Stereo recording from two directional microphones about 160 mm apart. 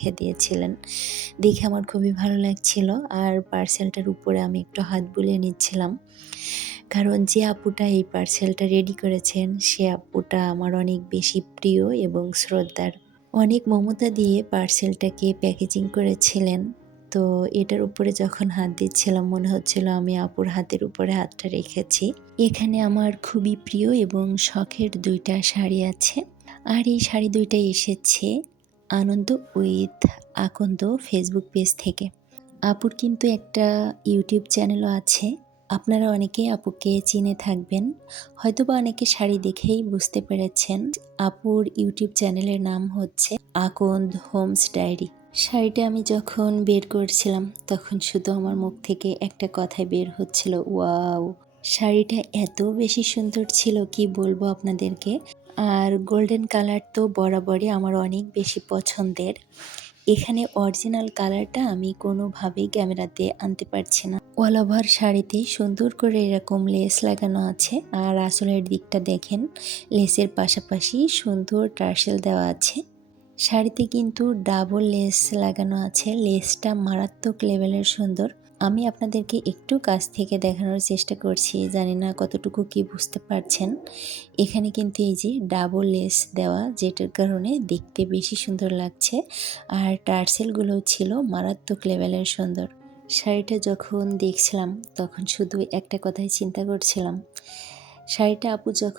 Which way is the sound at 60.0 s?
40° right (ahead or behind).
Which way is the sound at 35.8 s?
40° right (ahead or behind).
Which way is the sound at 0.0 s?
50° right (ahead or behind).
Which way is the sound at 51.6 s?
40° right (ahead or behind).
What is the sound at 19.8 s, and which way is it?
Speech, 50° right (ahead or behind).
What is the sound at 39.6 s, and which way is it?
Speech, 40° right (ahead or behind).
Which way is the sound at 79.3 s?
40° right (ahead or behind).